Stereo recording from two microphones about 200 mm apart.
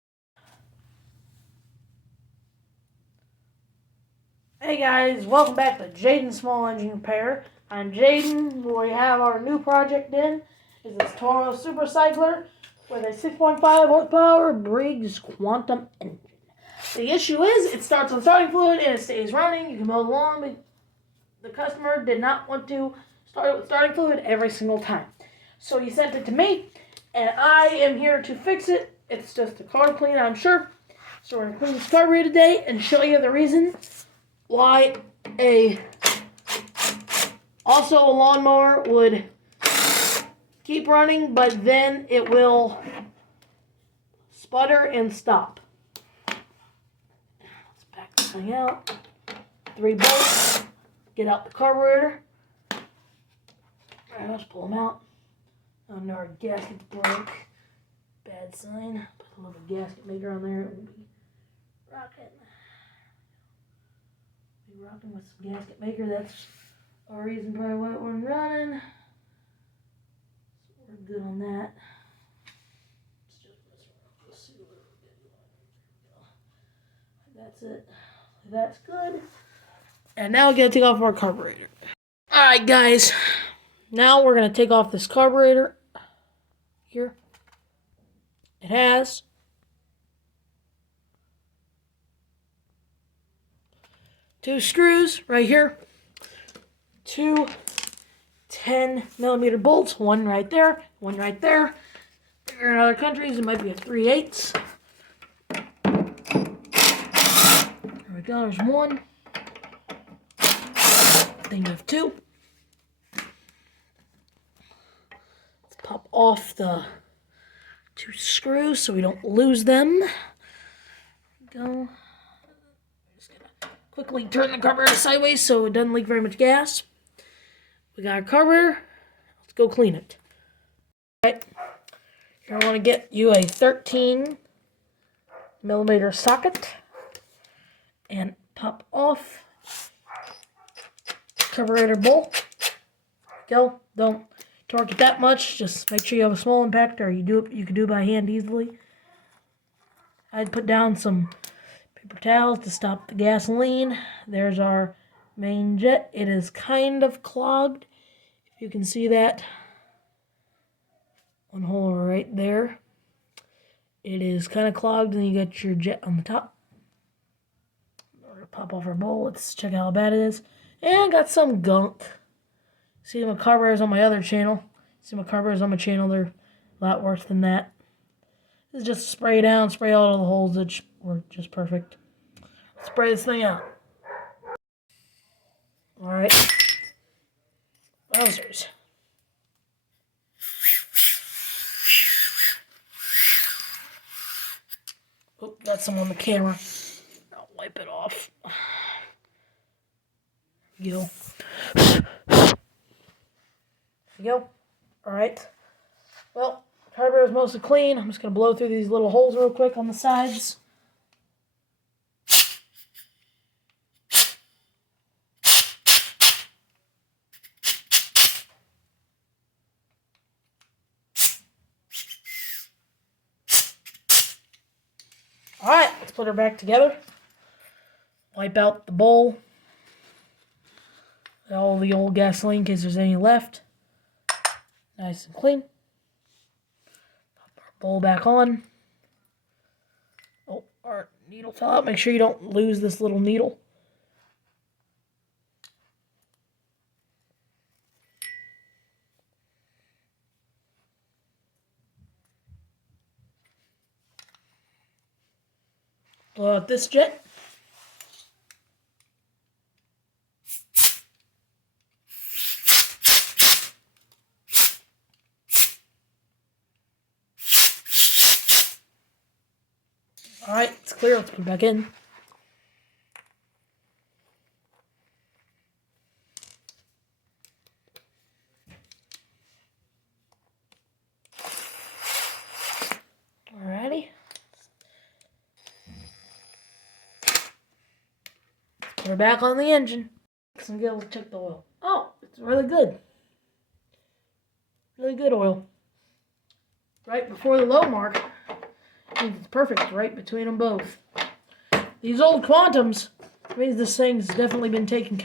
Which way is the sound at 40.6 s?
40° left (ahead or behind).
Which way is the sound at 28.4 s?
50° left (ahead or behind).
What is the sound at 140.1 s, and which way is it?
Dog, 35° left (ahead or behind).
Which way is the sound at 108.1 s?
55° left (ahead or behind).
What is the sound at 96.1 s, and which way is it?
Camera, 35° left (ahead or behind).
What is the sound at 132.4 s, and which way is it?
Speech, 45° left (ahead or behind).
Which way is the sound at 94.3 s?
40° left (ahead or behind).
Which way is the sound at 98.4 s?
40° left (ahead or behind).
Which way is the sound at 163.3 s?
40° left (ahead or behind).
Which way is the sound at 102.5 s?
45° left (ahead or behind).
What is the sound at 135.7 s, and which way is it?
A woman's voice, 40° left (ahead or behind).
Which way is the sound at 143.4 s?
45° left (ahead or behind).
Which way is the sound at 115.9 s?
50° left (ahead or behind).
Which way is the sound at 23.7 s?
45° left (ahead or behind).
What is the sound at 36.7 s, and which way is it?
Wood, 20° left (ahead or behind).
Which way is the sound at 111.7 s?
60° left (ahead or behind).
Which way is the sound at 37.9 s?
35° left (ahead or behind).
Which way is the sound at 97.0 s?
25° left (ahead or behind).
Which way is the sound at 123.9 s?
55° left (ahead or behind).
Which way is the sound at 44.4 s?
35° left (ahead or behind).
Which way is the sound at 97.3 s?
15° left (ahead or behind).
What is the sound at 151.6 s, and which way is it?
Speech, 35° left (ahead or behind).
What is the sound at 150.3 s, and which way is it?
Speech, 35° left (ahead or behind).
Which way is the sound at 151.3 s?
20° left (ahead or behind).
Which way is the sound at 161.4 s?
40° left (ahead or behind).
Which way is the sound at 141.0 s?
35° left (ahead or behind).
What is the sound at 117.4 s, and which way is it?
Speech, 60° left (ahead or behind).